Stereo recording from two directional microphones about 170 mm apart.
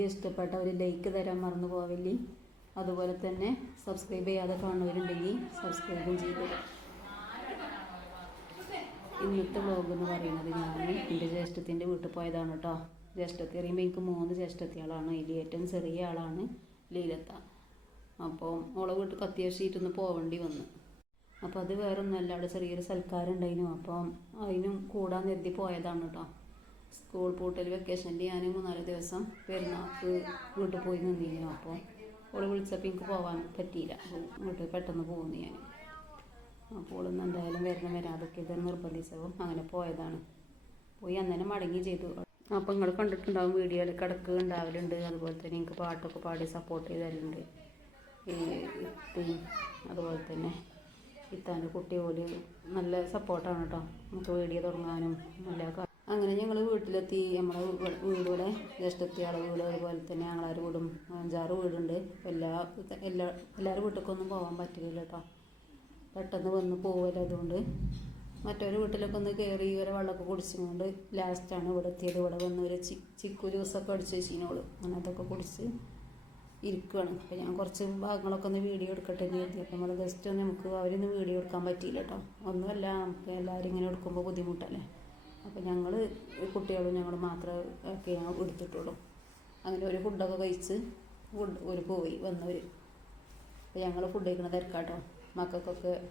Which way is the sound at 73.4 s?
15° left (ahead or behind).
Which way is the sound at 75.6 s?
30° left (ahead or behind).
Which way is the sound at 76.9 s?
20° left (ahead or behind).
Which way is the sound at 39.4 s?
10° left (ahead or behind).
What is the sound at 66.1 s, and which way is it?
A man's voice, 20° left (ahead or behind).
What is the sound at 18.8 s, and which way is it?
A woman's voice, 5° left (ahead or behind).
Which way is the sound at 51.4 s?
15° left (ahead or behind).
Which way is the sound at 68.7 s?
25° left (ahead or behind).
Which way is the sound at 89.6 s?
20° left (ahead or behind).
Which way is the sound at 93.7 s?
20° left (ahead or behind).